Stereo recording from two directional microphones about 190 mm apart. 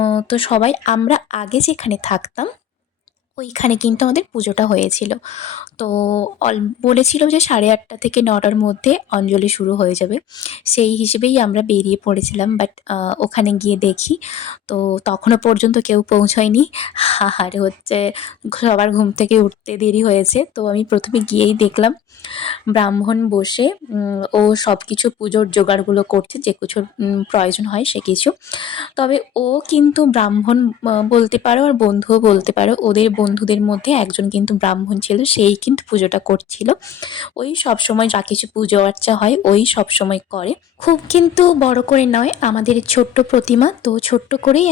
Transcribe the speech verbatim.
তো সবাই আমরা আগে যেখানে থাকতাম ওইখানে কিন্তু আমাদের পুজোটা হয়েছিল। তো অল বলেছিল যে সাড়ে আটটা থেকে নটার মধ্যে অঞ্জলি শুরু হয়ে যাবে, সেই হিসেবেই আমরা বেরিয়ে পড়েছিলাম। বাট ওখানে গিয়ে দেখি তো তখনও পর্যন্ত কেউ পৌঁছয়নি। আর হচ্ছে সবার ঘুম থেকে উঠতে দেরি হয়েছে। তো আমি প্রথমে গিয়েই দেখলাম ব্রাহ্মণ বসে ও সব কিছু পুজোর জোগাড়গুলো করছে, যে কিছু প্রয়োজন হয় সে কিছু। তবে ও কিন্তু ব্রাহ্মণ বলতে পারো আর বন্ধুও বলতে পারো, ওদের বন্ধুদের মধ্যে একজন কিন্তু ব্রাহ্মণ ছিল, সেই কিন্তু পুজোটা করছিল। ওই সব সময় যা কিছু পুজো আর্চা হয় ওই সব সময় করে, খুব কিন্তু বড় করে নয়, আমাদের ছোট্ট প্রতিমা, তো ছোট্ট করেই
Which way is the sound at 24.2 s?
25° left (ahead or behind).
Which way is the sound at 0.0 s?
30° left (ahead or behind).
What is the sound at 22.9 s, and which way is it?
A woman's voice, 15° left (ahead or behind).